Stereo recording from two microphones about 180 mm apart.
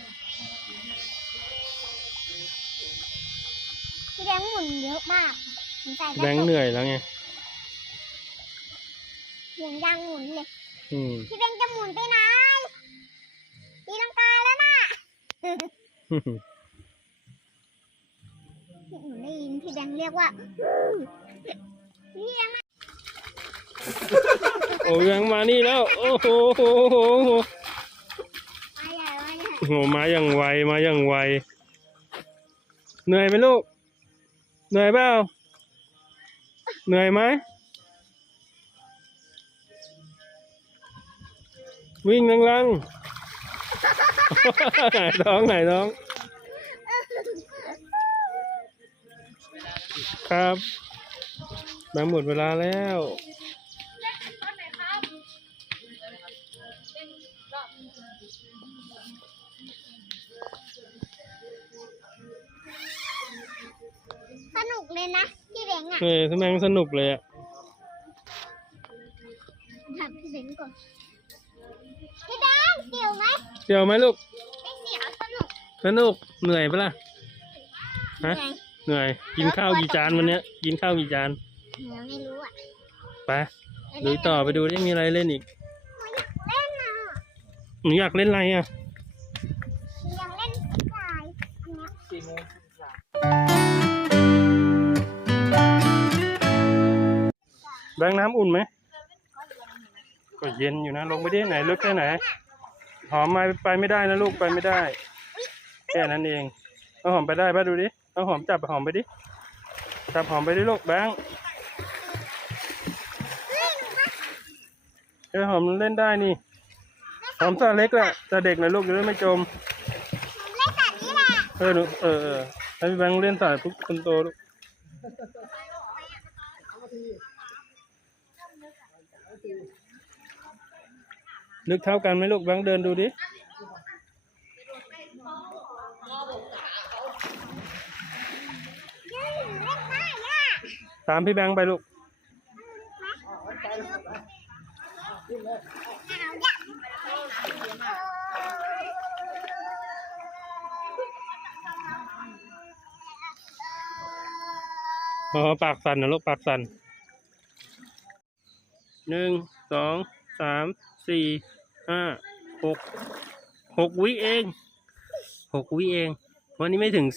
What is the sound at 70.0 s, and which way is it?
Music, 40° right (ahead or behind).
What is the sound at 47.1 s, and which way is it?
Children playing, 55° right (ahead or behind).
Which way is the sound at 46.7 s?
55° right (ahead or behind).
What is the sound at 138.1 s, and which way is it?
Splash, 60° right (ahead or behind).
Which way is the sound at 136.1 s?
45° right (ahead or behind).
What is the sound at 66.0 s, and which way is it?
Speech, centre (ahead or behind).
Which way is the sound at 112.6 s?
55° left (ahead or behind).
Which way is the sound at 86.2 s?
20° right (ahead or behind).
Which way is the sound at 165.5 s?
5° left (ahead or behind).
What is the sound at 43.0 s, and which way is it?
Trickle, centre (ahead or behind).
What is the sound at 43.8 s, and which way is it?
Splash, 50° right (ahead or behind).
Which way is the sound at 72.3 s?
20° right (ahead or behind).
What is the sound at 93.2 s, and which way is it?
Music, centre (ahead or behind).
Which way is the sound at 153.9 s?
5° right (ahead or behind).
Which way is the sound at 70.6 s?
20° right (ahead or behind).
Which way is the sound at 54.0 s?
50° right (ahead or behind).